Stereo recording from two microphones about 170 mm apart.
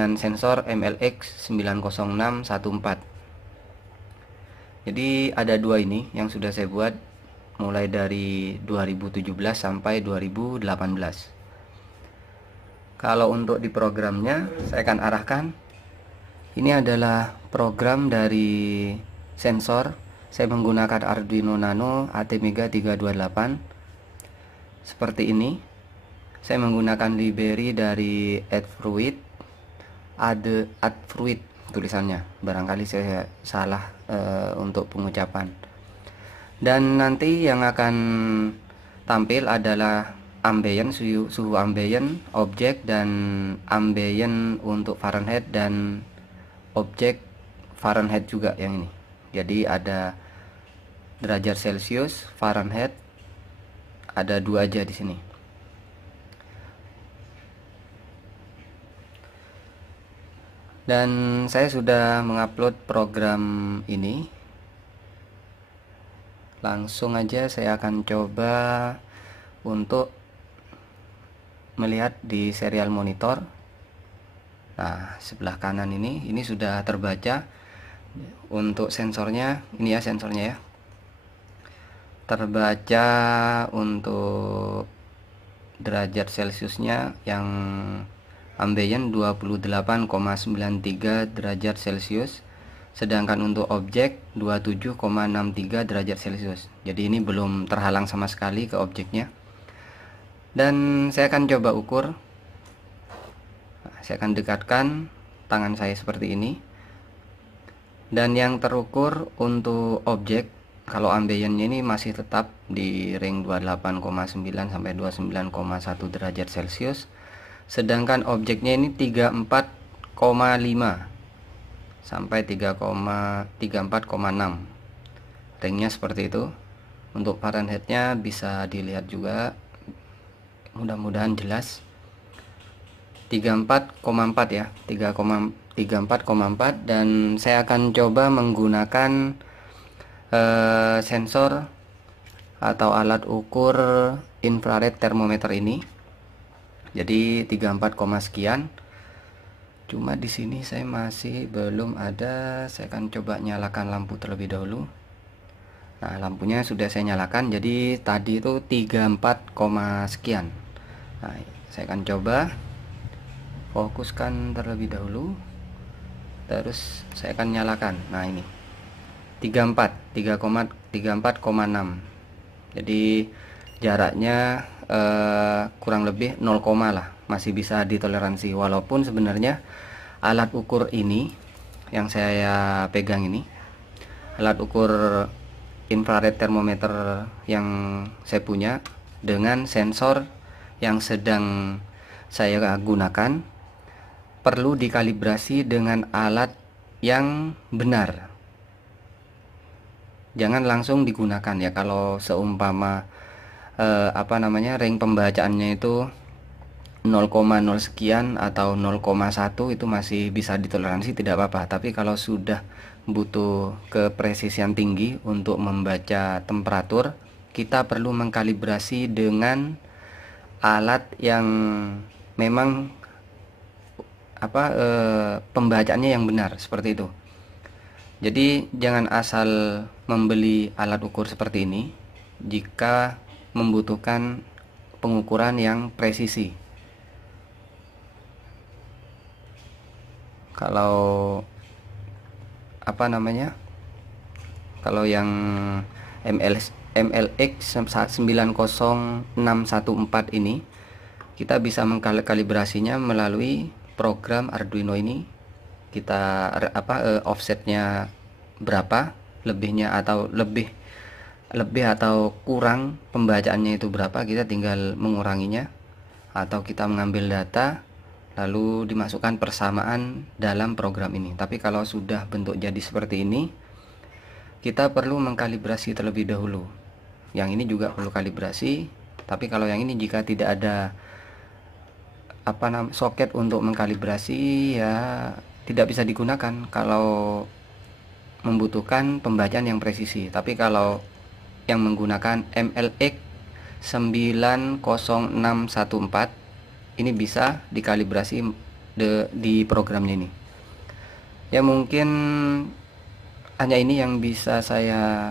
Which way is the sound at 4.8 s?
5° right (ahead or behind).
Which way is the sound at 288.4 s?
10° right (ahead or behind).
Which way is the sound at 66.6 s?
30° right (ahead or behind).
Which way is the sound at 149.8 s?
25° right (ahead or behind).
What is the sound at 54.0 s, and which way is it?
Speech, 10° right (ahead or behind).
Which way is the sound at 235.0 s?
10° right (ahead or behind).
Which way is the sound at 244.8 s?
5° right (ahead or behind).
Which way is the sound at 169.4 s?
5° right (ahead or behind).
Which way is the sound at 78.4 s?
5° right (ahead or behind).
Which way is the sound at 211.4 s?
Centre (ahead or behind).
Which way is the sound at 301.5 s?
15° right (ahead or behind).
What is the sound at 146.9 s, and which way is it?
Speech, centre (ahead or behind).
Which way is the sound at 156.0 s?
5° right (ahead or behind).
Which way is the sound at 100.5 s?
5° right (ahead or behind).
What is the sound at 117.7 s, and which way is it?
Speech, 5° left (ahead or behind).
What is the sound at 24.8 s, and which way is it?
Speech, 10° right (ahead or behind).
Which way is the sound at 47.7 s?
10° right (ahead or behind).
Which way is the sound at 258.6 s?
Centre (ahead or behind).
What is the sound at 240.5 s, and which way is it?
Speech, 20° right (ahead or behind).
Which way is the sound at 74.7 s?
Centre (ahead or behind).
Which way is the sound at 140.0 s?
Centre (ahead or behind).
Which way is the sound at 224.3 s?
5° right (ahead or behind).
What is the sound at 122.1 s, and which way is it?
Speech, 5° left (ahead or behind).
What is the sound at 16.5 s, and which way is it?
Speech, 15° right (ahead or behind).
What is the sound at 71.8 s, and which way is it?
Speech, 15° right (ahead or behind).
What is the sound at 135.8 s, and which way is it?
Speech, 20° right (ahead or behind).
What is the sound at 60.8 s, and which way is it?
Speech, 20° right (ahead or behind).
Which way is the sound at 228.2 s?
Centre (ahead or behind).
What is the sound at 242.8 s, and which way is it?
Speech, 5° right (ahead or behind).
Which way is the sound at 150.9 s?
10° right (ahead or behind).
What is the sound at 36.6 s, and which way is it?
Speech, 10° right (ahead or behind).